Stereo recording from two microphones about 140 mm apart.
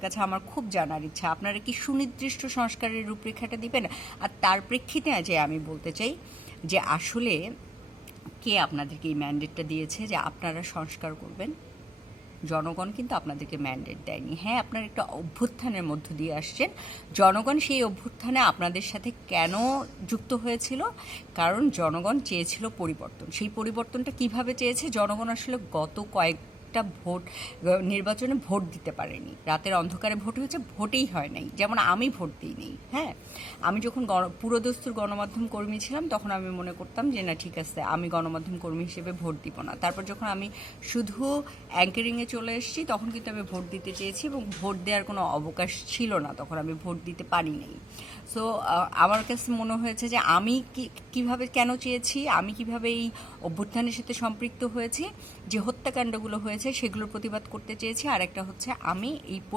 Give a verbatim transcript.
কাছে আমার খুব জানার ইচ্ছা, আপনারা কি সুনির্দিষ্ট সংস্কারের রূপরেখাটা দিবেন? আর তার প্রেক্ষিতে যে আমি বলতে চাই যে আসলে কে আপনাদেরকে এই ম্যান্ডেটটা দিয়েছে যে আপনারা সংস্কার করবেন? জনগণ কিন্তু আপনাদেরকে ম্যান্ডেট দেয়নি। হ্যাঁ, আপনারা একটা অভ্যুত্থানের মধ্য দিয়ে আসছেন। জনগণ সেই অভ্যুত্থানে আপনাদের সাথে কেন যুক্ত হয়েছিল? কারণ জনগণ চেয়েছিল পরিবর্তন। সেই পরিবর্তনটা কিভাবে চেয়েছে? জনগণ আসলে গত কয়েক ভোট নির্বাচনে ভোট দিতে পারেনি, রাতের অন্ধকারে ভোট হয়েছে, ভোটেই হয় নাই। যেমন আমি ভোট দিই নেই। হ্যাঁ, আমি যখন পুরোদস্তুর গণমাধ্যম কর্মী ছিলাম তখন আমি মনে করতাম যে না ঠিক আছে, আমি গণমাধ্যম কর্মী হিসেবে ভোট দিব না। তারপর যখন আমি শুধু অ্যাঙ্কারিংয়ে চলে এসেছি তখন কিন্তু আমি ভোট দিতে চেয়েছি এবং ভোট দেওয়ার কোনো অবকাশ ছিল না, তখন আমি ভোট দিতে পারি নাই। সো আমার কাছে মনে হয়েছে যে আমি কি কীভাবে কেন চেয়েছি, আমি কিভাবে এই অভ্যুত্থানের সাথে সম্পৃক্ত হয়েছি, যে হত্যাকাণ্ডগুলো হয়েছে সেগুলোর প্রতিবাদ করতে চেয়েছি। আর একটা হচ্ছে আমি এই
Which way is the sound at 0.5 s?
5° right (ahead or behind).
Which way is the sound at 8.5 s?
5° right (ahead or behind).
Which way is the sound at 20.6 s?
Centre (ahead or behind).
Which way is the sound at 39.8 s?
5° right (ahead or behind).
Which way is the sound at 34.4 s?
10° left (ahead or behind).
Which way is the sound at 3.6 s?
Centre (ahead or behind).